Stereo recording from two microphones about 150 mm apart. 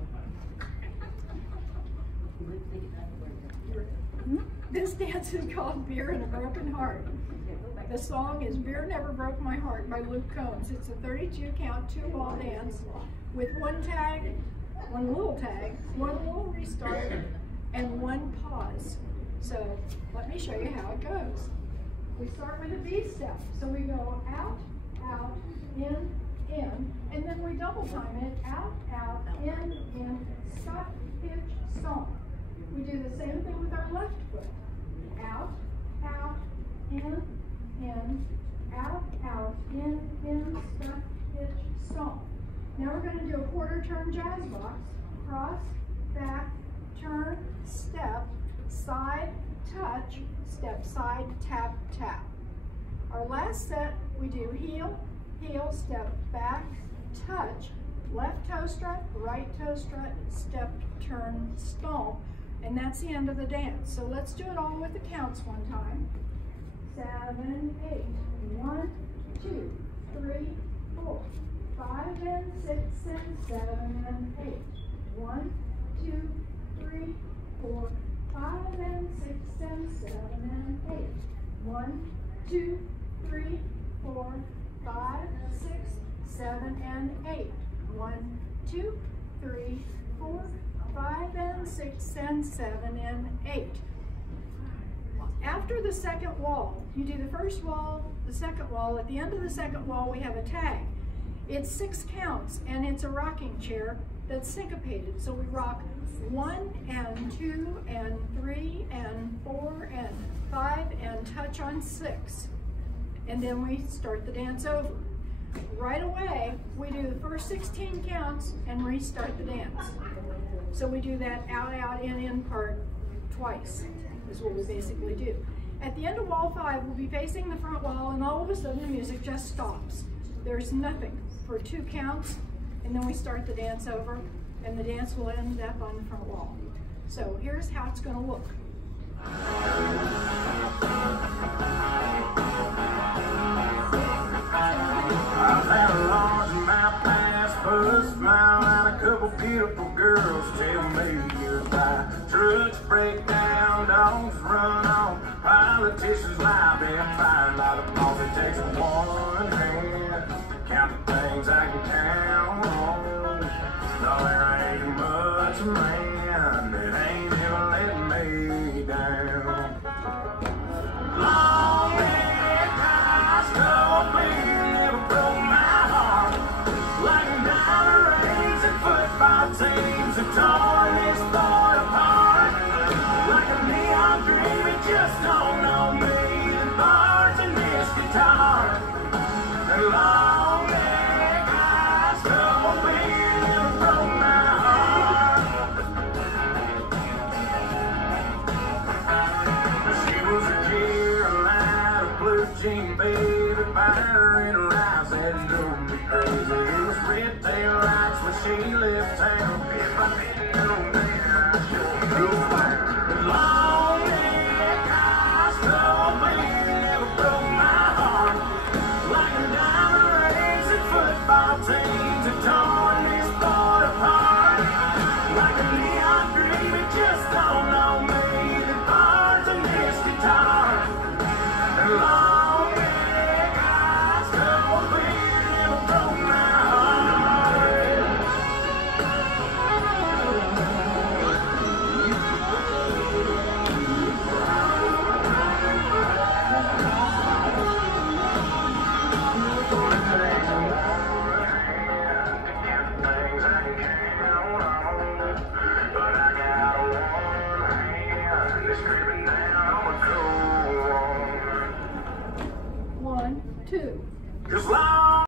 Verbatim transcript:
This dance is called Beer and a Broken Heart. The song is Beer Never Broke My Heart by Luke Combs. It's a thirty-two count, two ball dance with one tag, one little tag, one little restart, and one pause. So let me show you how it goes. We start with a B step. So we go out, out, in, in, and then we double time it, out, out, in, in, stop, pitch, song. We do the same thing with our left foot. Out, out, in, in, out, out, in, in, stop, pitch, song. Now we're going to do a quarter turn jazz box. Cross, back, turn, step, side, touch, step, side, tap, tap. Our last set, we do heel, heel, step, back, touch, left toe strut, right toe strut, step, turn, stomp. And that's the end of the dance. So let's do it all with the counts one time. Seven, eight, one, two, three, four, five, and six, and seven, and eight. One, two, three, four, five, and six, and seven, and eight. One, two, three, four, five, six, seven, and eight. One, two, three, four, five, and six, and seven, and eight. After the second wall, you do the first wall, the second wall. At the end of the second wall, we have a tag. It's six counts, and it's a rocking chair that's syncopated. So we rock one, and two, and three, and four, and five, and touch on six. And then we start the dance over. Right away, we do the first sixteen counts and restart the dance. So we do that out, out, in, in part twice, is what we basically do. At the end of wall five, we'll be facing the front wall, and all of a sudden the music just stops. There's nothing for two counts, and then we start the dance over, and the dance will end up on the front wall. So here's how it's going to look. I've had a lot in my past, put a smile and a couple beautiful girls tell me you're right. Trucks break down, dogs run off, politicians lie, been fired by the boss. It takes one hand to count the things I can count on. No, there ain't much man that ain't ever let me down. Long red eyes told me never broke my heart, like nine raids and football teams have torn this boy apart. Like a neon dream, it just don't know me, the bars in this guitar. And long red eyes told me never broke my heart. She was a Carolina blue jean baby, fire in her eyes that drove me crazy. It was red tail lights when she left town. If I didn't know there, I sure knew her. Long red eyes told me never broke my heart, like a diamond race and football teams have torn this boy apart. Like a neon dream, it just don't know me, the bars in this guitar. And long red eyes told me never broke my heart. One, two.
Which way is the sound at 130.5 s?
5° left (ahead or behind).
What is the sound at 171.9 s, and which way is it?
Music, 30° right (ahead or behind).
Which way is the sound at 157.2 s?
30° right (ahead or behind).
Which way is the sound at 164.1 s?
30° right (ahead or behind).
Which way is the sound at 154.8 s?
25° right (ahead or behind).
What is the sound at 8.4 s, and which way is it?
A woman's voice, 5° left (ahead or behind).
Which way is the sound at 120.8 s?
5° left (ahead or behind).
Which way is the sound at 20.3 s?
5° left (ahead or behind).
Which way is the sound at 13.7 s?
5° left (ahead or behind).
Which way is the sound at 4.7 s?
5° left (ahead or behind).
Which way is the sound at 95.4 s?
5° left (ahead or behind).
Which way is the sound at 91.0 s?
5° left (ahead or behind).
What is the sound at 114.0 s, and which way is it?
A woman's voice, 5° left (ahead or behind).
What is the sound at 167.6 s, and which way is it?
Music, 25° right (ahead or behind).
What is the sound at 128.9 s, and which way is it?
A woman's voice, 5° left (ahead or behind).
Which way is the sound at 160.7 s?
30° right (ahead or behind).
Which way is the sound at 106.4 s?
5° left (ahead or behind).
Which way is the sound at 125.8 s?
5° left (ahead or behind).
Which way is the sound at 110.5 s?
5° left (ahead or behind).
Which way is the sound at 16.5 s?
10° left (ahead or behind).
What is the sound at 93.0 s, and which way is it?
A woman's voice, 5° left (ahead or behind).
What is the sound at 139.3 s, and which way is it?
Music, 30° right (ahead or behind).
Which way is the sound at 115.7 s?
5° left (ahead or behind).